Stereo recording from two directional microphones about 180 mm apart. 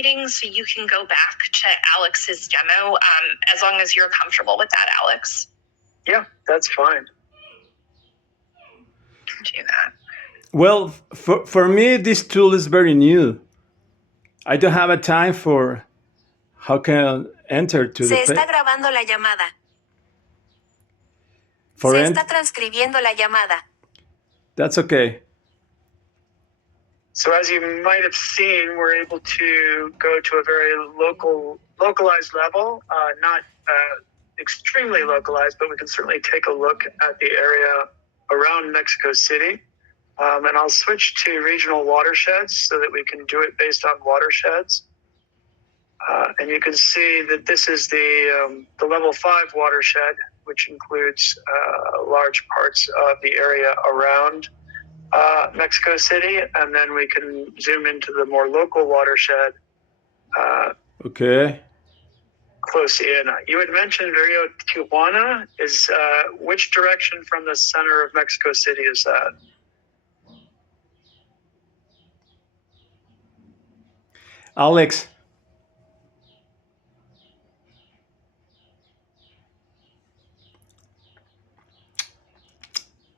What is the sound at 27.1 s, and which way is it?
A man's voice, 50° left (ahead or behind).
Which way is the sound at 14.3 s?
5° left (ahead or behind).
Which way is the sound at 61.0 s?
5° left (ahead or behind).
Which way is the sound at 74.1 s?
5° left (ahead or behind).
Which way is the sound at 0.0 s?
50° left (ahead or behind).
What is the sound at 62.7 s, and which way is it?
Speech, 50° left (ahead or behind).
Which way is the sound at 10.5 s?
5° left (ahead or behind).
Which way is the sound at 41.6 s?
50° left (ahead or behind).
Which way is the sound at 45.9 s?
45° left (ahead or behind).